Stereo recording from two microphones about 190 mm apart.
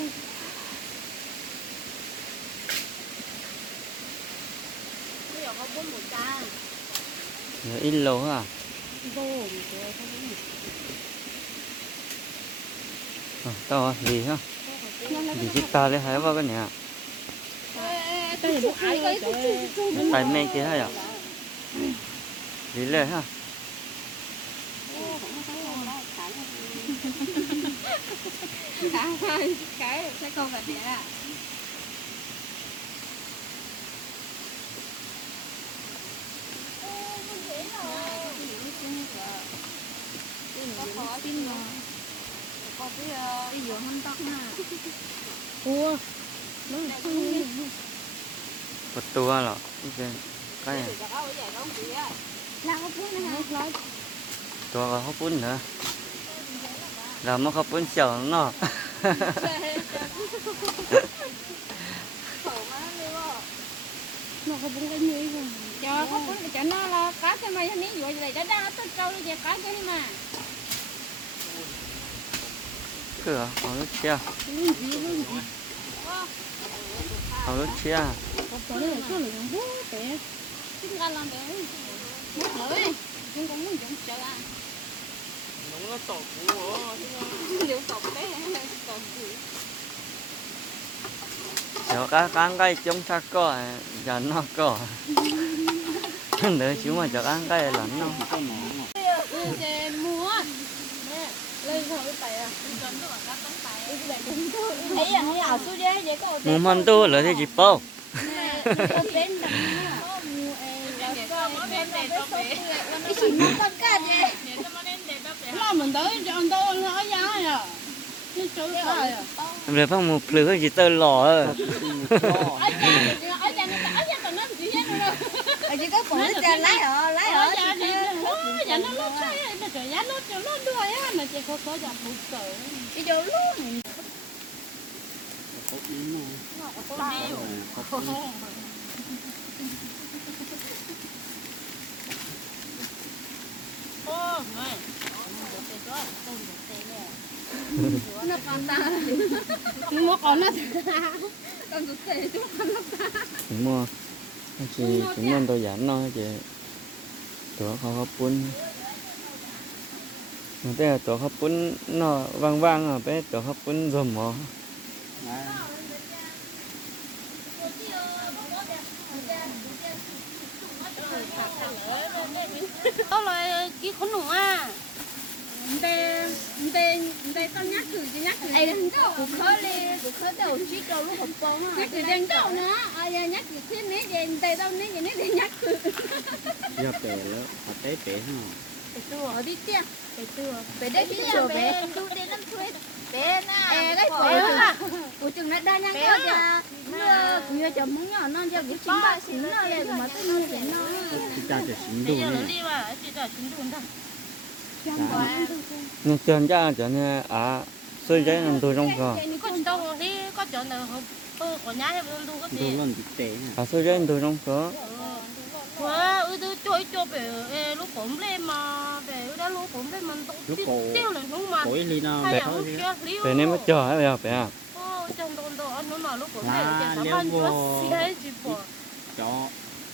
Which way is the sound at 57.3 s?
Centre (ahead or behind).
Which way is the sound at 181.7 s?
60° left (ahead or behind).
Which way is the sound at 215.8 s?
Centre (ahead or behind).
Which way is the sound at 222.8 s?
Centre (ahead or behind).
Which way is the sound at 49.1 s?
5° left (ahead or behind).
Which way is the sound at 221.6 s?
70° right (ahead or behind).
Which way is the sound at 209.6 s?
5° right (ahead or behind).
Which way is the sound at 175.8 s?
60° left (ahead or behind).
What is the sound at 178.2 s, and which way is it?
Speech, 55° left (ahead or behind).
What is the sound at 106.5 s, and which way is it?
Speech, 5° left (ahead or behind).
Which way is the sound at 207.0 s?
20° right (ahead or behind).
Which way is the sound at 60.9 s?
10° left (ahead or behind).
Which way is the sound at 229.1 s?
60° right (ahead or behind).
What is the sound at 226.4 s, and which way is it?
Speech, 65° right (ahead or behind).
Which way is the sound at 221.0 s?
5° right (ahead or behind).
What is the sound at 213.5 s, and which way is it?
Speech, 20° right (ahead or behind).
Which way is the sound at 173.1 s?
Centre (ahead or behind).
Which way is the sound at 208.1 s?
10° right (ahead or behind).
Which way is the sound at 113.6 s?
45° left (ahead or behind).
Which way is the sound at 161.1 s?
10° right (ahead or behind).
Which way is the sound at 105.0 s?
35° left (ahead or behind).